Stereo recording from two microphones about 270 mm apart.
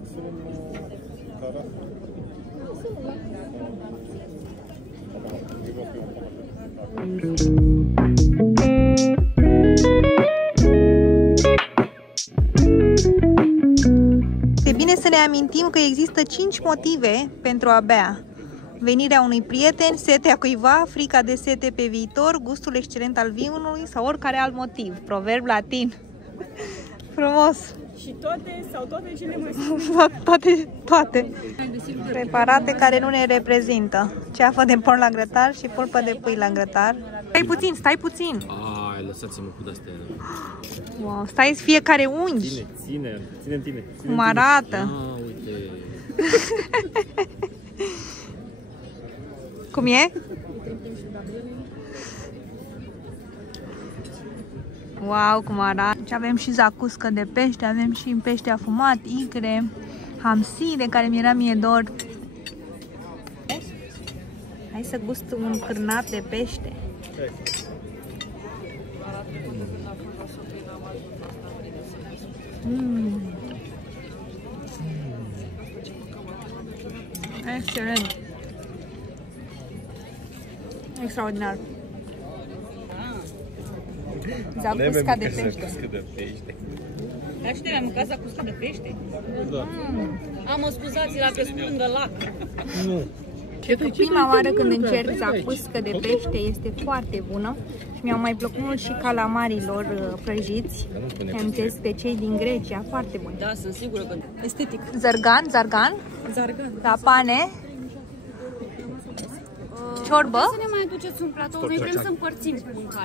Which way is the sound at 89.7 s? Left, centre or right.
Centre.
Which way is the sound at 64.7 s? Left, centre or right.
Centre.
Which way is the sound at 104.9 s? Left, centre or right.
Centre.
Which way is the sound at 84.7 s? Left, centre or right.
Right.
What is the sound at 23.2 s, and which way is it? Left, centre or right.
A woman's voice, centre.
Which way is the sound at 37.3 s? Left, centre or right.
Centre.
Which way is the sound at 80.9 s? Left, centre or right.
Centre.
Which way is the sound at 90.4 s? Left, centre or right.
Right.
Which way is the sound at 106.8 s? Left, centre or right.
Centre.